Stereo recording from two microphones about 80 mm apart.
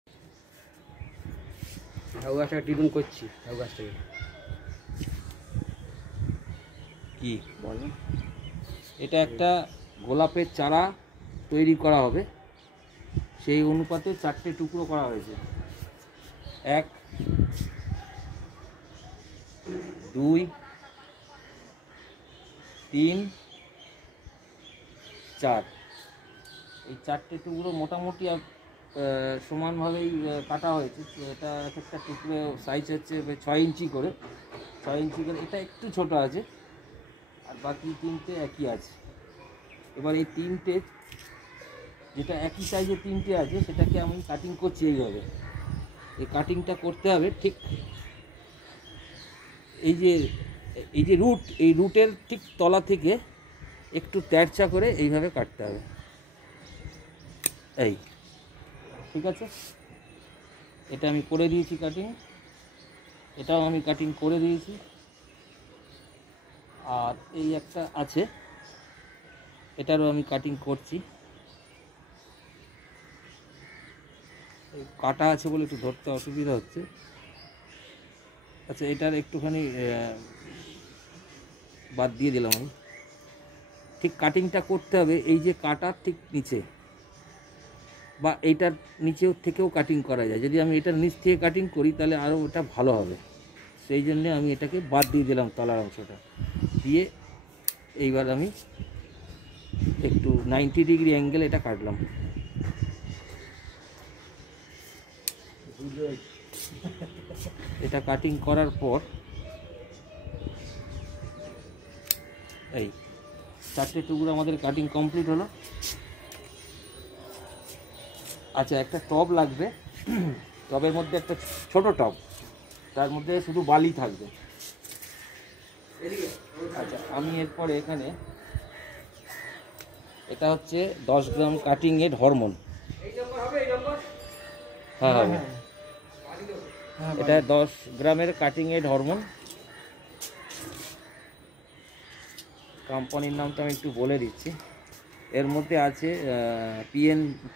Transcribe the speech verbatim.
ঝাউ গাছটাকে ট্রিটমেন্ট করছি। ঝাউ গাছটাকে কি বলো, এটা একটা গোলাপের চারা তৈরি করা হবে, সেই অনুপাতে চারটে টুকরো করা হয়েছে। এক, দুই, তিন, চার। এই চারটে টুকরো মোটামুটি সমানভাবেই কাটা হয়েছে। এটা এক একটা টুকরো সাইজ হচ্ছে ছয় ইঞ্চি করে, ছয় ইঞ্চি করে। এটা একটু ছোট আছে, আর বাকি তিনটে একই আছে। এবার এই তিনটে, যেটা একই সাইজে তিনটে আছে, সেটাকে আমি কাটিং করছি এইভাবে। এই কাটিংটা করতে হবে ঠিক এই যে এই যে রুট, এই রুটের ঠিক তলা থেকে একটু তেরচা করে এইভাবে কাটতে হবে। এই ঠিক আছে, এটা আমি করে দিয়েছি কাটিং, এটাও আমি কাটিং করে দিয়েছি। আর এই একটা আছে, এটারও আমি কাটিং করছি। এই কাটা আছে বলে একটু ধরতে অসুবিধা হচ্ছে। আচ্ছা, এটার একটুখানি বাদ দিয়ে দিলাম আমি। ঠিক কাটিংটা করতে হবে এই যে কাটার ঠিক নিচে, বা এইটার নিচেও থেকেও কাটিং করা যায়। যদি আমি এটার নিচ থেকে কাটিং করি তাহলে আরও ওটা ভালো হবে, সেই জন্যে আমি এটাকে বাদ দিয়ে দিলাম তলার অংশটা দিয়ে। এইবার আমি একটু নাইনটি ডিগ্রি অ্যাঙ্গেল এটা কাটলাম। এটা কাটিং করার পর এই চারটে টুকরো আমাদের কাটিং কমপ্লিট হলো। আচ্ছা, একটা টব লাগবে। টবের মধ্যে একটা ছোট টব, তার মধ্যে শুধু বালি থাকবে। আচ্ছা, আমি এরপরে এখানে, এটা হচ্ছে দশ গ্রাম কাটিং এর হরমোন। হ্যাঁ হ্যাঁ, এটা দশ গ্রামের কাটিং এড হরমোন। কোম্পানির নামটা আমি একটু বলে দিচ্ছি। এর মধ্যে আছে পিএন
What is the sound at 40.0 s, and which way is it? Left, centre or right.
Speech, left.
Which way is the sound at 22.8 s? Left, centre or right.
Left.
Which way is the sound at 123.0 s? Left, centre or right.
Left.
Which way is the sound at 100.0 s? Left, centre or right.
Left.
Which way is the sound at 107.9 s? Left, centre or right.
Left.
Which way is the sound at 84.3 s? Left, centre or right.
Left.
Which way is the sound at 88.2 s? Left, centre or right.
Left.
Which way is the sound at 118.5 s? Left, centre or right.
Left.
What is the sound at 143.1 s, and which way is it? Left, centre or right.
A man's voice, left.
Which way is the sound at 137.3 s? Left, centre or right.
Left.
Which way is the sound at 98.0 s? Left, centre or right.
Left.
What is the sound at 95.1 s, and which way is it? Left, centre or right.
Speech, left.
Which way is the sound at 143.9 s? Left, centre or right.
Left.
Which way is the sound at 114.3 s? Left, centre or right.
Left.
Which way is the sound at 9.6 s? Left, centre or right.
Left.